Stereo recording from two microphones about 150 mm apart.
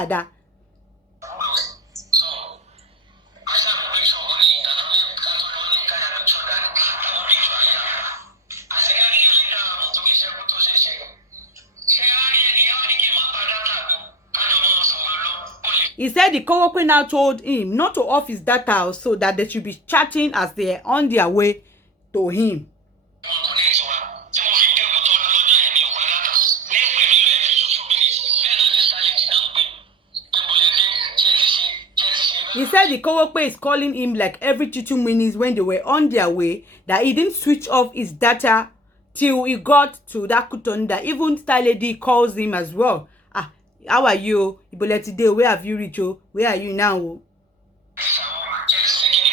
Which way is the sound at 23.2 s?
30° right (ahead or behind).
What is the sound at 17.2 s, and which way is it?
Speech, 5° left (ahead or behind).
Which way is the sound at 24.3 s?
60° right (ahead or behind).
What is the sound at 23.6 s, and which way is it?
Bird, 50° right (ahead or behind).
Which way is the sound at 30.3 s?
35° right (ahead or behind).